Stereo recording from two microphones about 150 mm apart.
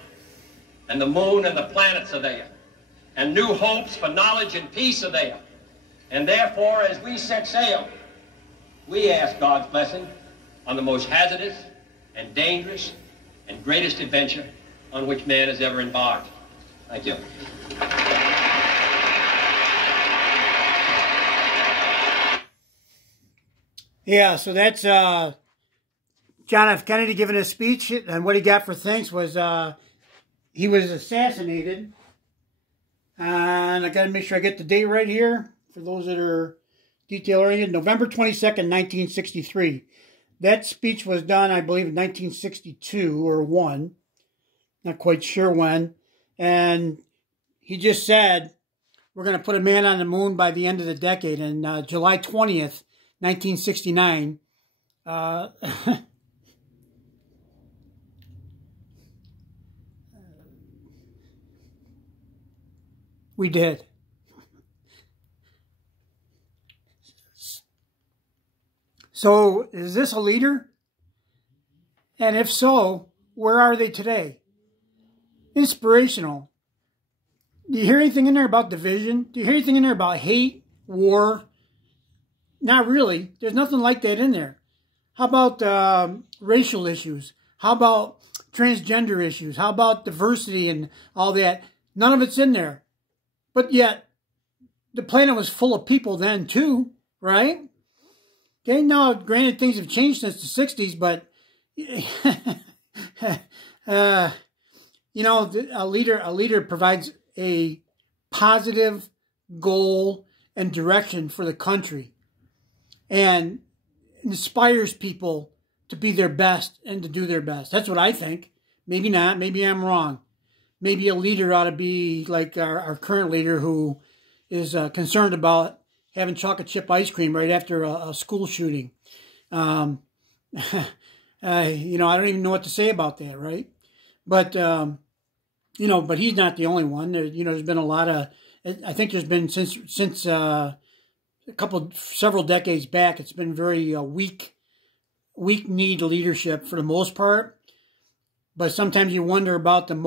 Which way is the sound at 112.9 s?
35° right (ahead or behind).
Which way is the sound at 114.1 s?
35° right (ahead or behind).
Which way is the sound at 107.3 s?
30° right (ahead or behind).